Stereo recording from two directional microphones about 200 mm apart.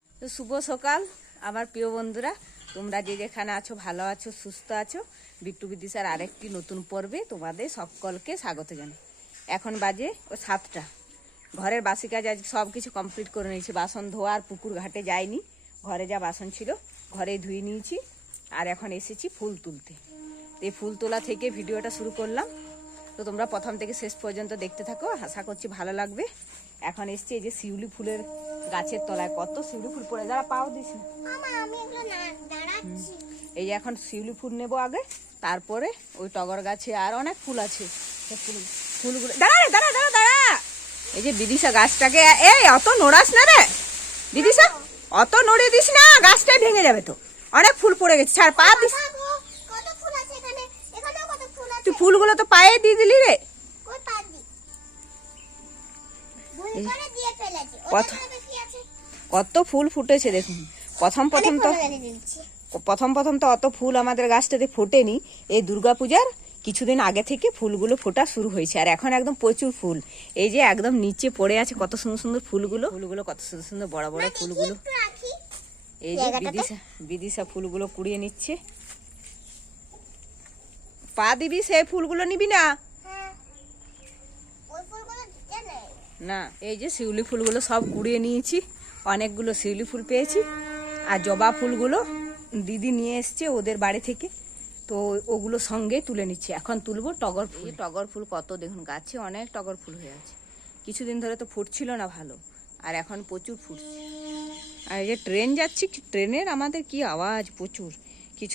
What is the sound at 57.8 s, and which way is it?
Speech, 5° left (ahead or behind).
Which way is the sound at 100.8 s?
5° left (ahead or behind).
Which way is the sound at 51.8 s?
5° left (ahead or behind).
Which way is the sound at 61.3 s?
35° right (ahead or behind).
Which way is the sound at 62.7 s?
Centre (ahead or behind).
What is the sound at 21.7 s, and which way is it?
Speech, centre (ahead or behind).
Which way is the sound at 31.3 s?
15° left (ahead or behind).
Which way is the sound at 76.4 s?
Centre (ahead or behind).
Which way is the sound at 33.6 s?
Centre (ahead or behind).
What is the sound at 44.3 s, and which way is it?
A woman's voice, 5° left (ahead or behind).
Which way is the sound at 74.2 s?
60° right (ahead or behind).